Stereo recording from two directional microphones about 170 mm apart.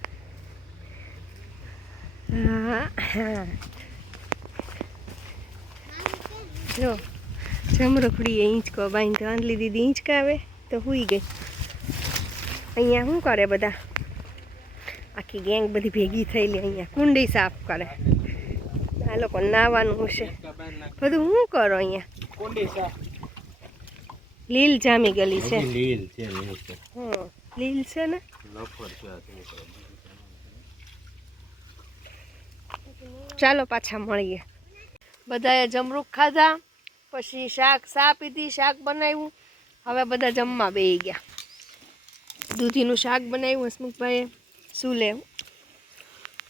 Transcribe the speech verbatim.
જો જમરખડીએ હિંચકો બાંધી અંજલી દીદી હિંચકાવે તો હુઈ ગઈ. અહીંયા શું કરે બધા, આખી ગેંગ બધી ભેગી થયેલી અહીંયા કુંડી સાફ કરે. આ લોકો નાવાનું હશે બધું. શું કરો અહીંયા કુંડી સાફ? લીલ જામી ગયેલી છે. લીલ છે હા લીલ છે ને. ચાલો પાછા મળીએ. બધાએ જમરૂખ ખાધા, પછી શાક સા પીધી, શાક બનાવ્યું. હવે બધા જમવા બેસી ગયા. દૂધીનું શાક બનાવ્યું હસમુખભાઈએ. શું લેવું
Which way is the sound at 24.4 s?
10° left (ahead or behind).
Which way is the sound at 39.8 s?
Centre (ahead or behind).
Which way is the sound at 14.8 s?
5° left (ahead or behind).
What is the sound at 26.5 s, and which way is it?
Speech, centre (ahead or behind).